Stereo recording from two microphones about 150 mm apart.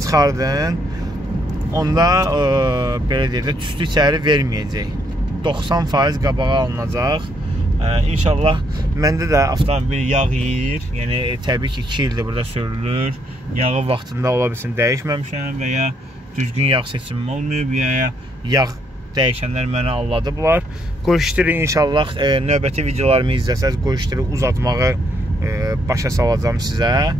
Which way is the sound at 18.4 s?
25° right (ahead or behind).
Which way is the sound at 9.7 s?
45° right (ahead or behind).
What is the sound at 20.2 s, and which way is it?
Speech, 15° right (ahead or behind).